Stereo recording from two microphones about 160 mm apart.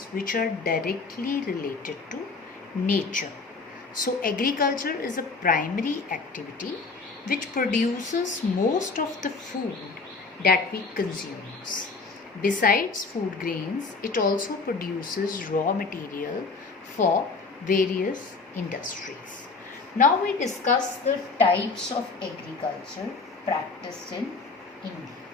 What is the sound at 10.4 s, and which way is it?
A woman's voice, 70° left (ahead or behind).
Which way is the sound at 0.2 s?
65° left (ahead or behind).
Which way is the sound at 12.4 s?
55° left (ahead or behind).